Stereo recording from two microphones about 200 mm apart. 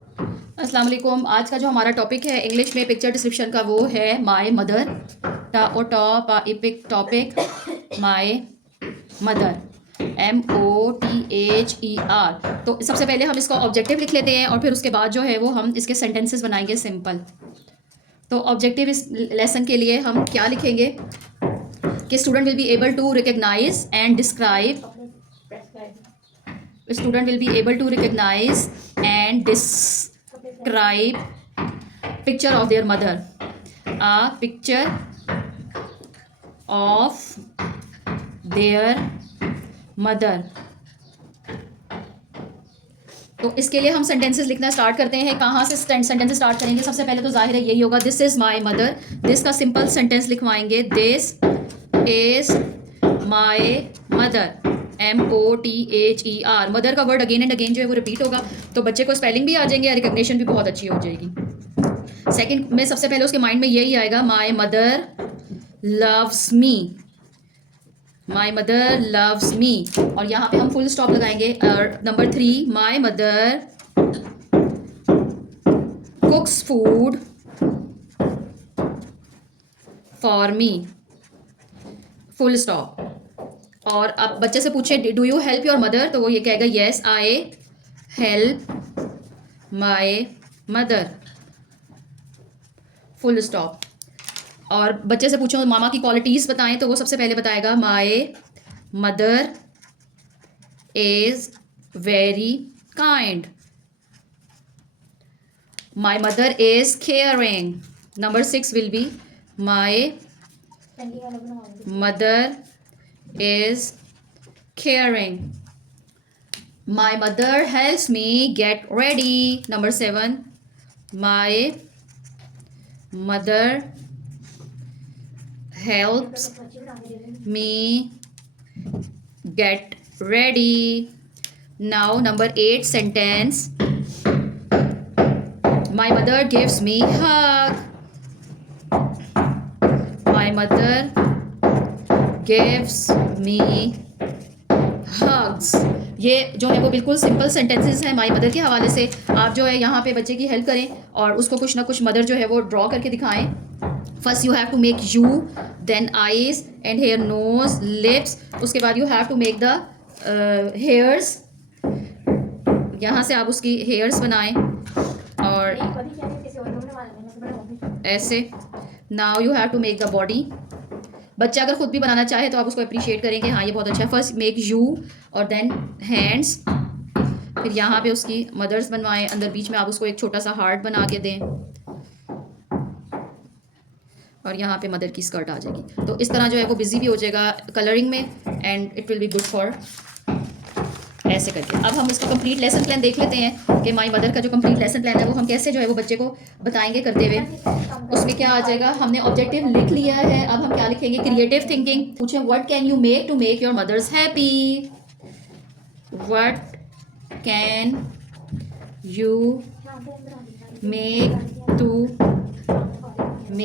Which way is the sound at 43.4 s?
50° right (ahead or behind).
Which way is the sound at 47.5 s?
60° right (ahead or behind).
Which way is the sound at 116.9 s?
60° right (ahead or behind).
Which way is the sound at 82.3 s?
55° right (ahead or behind).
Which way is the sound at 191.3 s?
40° right (ahead or behind).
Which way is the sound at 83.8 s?
50° right (ahead or behind).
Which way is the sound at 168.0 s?
50° right (ahead or behind).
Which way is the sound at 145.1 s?
45° right (ahead or behind).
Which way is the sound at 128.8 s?
50° right (ahead or behind).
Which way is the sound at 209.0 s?
65° right (ahead or behind).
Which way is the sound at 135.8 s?
50° right (ahead or behind).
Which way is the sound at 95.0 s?
40° right (ahead or behind).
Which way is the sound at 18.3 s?
65° right (ahead or behind).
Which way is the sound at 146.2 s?
35° right (ahead or behind).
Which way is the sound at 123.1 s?
50° right (ahead or behind).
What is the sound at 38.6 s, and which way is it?
Speech, 65° right (ahead or behind).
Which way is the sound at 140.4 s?
45° right (ahead or behind).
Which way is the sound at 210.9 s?
65° right (ahead or behind).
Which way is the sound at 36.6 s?
65° right (ahead or behind).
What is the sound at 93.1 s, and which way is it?
A woman's voice, 55° right (ahead or behind).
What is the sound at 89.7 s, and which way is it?
A woman's voice, 55° right (ahead or behind).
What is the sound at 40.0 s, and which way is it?
Speech, 60° right (ahead or behind).